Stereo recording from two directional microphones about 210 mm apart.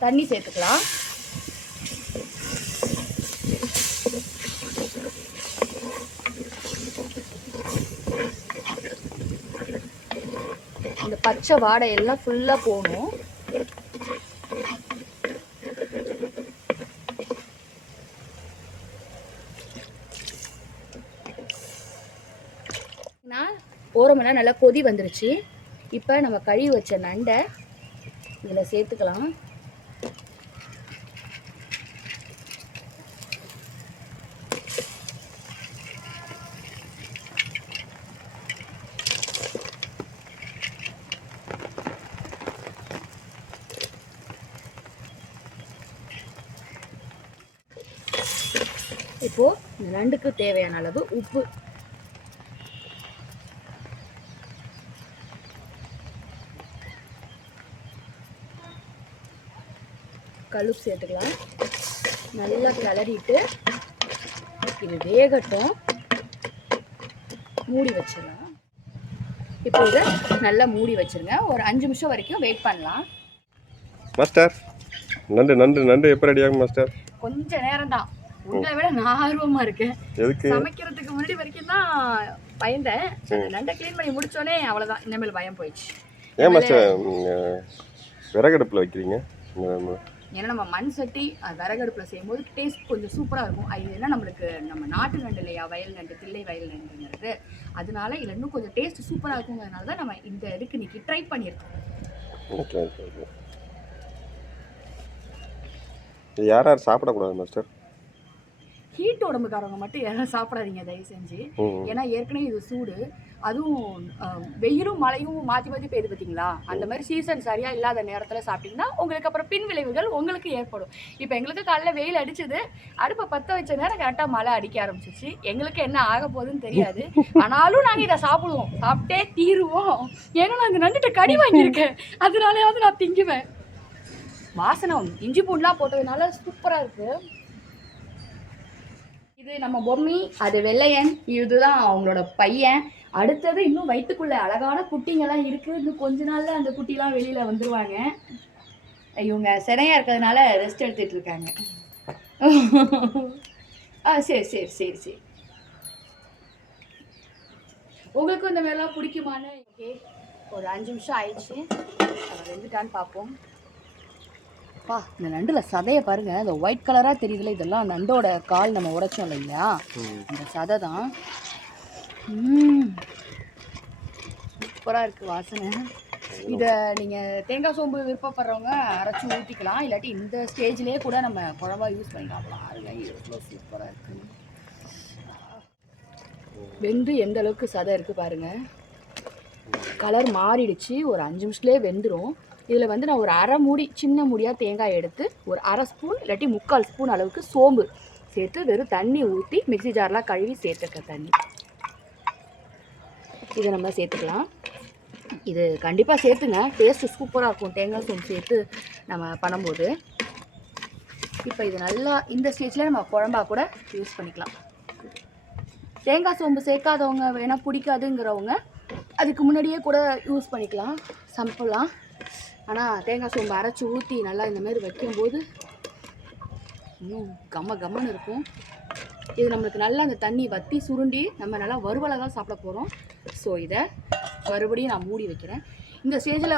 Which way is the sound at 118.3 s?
Centre (ahead or behind).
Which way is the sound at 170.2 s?
10° left (ahead or behind).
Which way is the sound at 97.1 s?
10° left (ahead or behind).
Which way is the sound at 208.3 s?
10° right (ahead or behind).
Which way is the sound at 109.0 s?
10° left (ahead or behind).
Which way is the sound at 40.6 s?
45° left (ahead or behind).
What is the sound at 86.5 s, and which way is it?
Speech, 15° left (ahead or behind).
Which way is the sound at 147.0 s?
30° right (ahead or behind).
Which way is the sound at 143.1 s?
20° right (ahead or behind).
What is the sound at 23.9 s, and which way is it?
Speech, 50° left (ahead or behind).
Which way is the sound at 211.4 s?
15° right (ahead or behind).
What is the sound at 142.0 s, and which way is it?
A woman's voice, 40° right (ahead or behind).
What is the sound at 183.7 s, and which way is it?
Speech, 30° left (ahead or behind).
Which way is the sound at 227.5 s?
20° right (ahead or behind).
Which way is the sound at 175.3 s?
10° left (ahead or behind).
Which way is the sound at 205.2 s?
35° right (ahead or behind).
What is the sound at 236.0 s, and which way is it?
A woman's voice, 20° right (ahead or behind).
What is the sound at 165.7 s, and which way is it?
Speech, 15° right (ahead or behind).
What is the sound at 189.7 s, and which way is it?
Stir, 15° left (ahead or behind).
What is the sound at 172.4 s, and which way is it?
Speech, centre (ahead or behind).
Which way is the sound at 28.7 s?
50° left (ahead or behind).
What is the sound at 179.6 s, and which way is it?
Speech, 30° left (ahead or behind).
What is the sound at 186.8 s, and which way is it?
Cutlery, 30° left (ahead or behind).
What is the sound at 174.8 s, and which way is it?
Speech, 5° right (ahead or behind).